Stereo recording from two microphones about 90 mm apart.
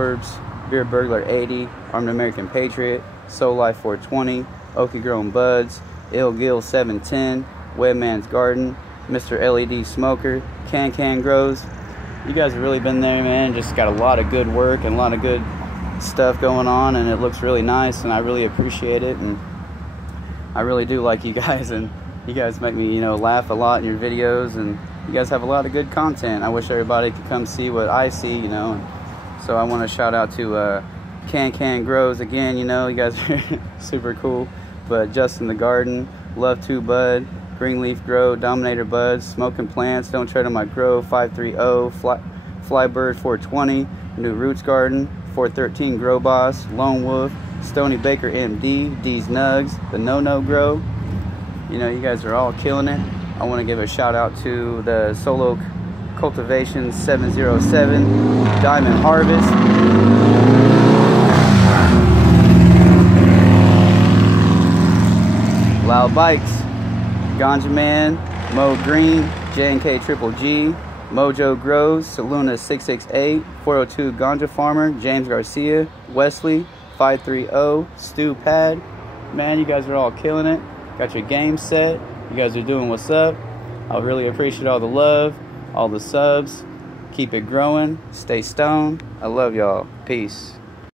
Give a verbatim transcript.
Beer Burglar eighty, Armed American Patriot, Soul Life four twenty, Okie Grown Buds, Ill Gill seven ten, Webman's Garden, Mister L E D Smoker, Can Can Grows. You guys have really been there, man. Just got a lot of good work and a lot of good stuff going on, and it looks really nice, and I really appreciate it, and I really do like you guys, and you guys make me, you know, laugh a lot in your videos, and you guys have a lot of good content. I wish everybody could come see what I see, you know. And so I want to shout out to uh, Can Can Grows again. You know, you guys are super cool. But Justin the Garden, Love to Bud, Greenleaf Grow, Dominator Buds, Smoking Plants, Don't Tread on My Grow, five three zero, Fly, Flybird four twenty, New Roots Garden, four thirteen Grow Boss, Lone Wolf, Stony Baker M D, D's Nugs, the No No Grow. You know, you guys are all killing it. I want to give a shout out to the Solo Cultivation seven oh seven, Diamond Harvest, Loud Bikes, Ganja Man, Mo Green, J and K Triple G, Mojo Grows, Saluna six six eight, four oh two Ganja Farmer, James Garcia, Wesley, five three zero, Stu Pad. Man, you guys are all killing it. Got your game set. You guys are doing what's up. I really appreciate all the love, all the subs. Keep it growing. Stay stoned. I love y'all. Peace.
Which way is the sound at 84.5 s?
60° left (ahead or behind).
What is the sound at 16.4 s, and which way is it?
Speech, 55° left (ahead or behind).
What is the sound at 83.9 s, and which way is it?
Speech, 90° left.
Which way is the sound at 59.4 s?
Centre (ahead or behind).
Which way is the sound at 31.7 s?
25° left (ahead or behind).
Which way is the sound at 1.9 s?
40° left (ahead or behind).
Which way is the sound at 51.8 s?
30° left (ahead or behind).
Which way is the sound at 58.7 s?
40° left (ahead or behind).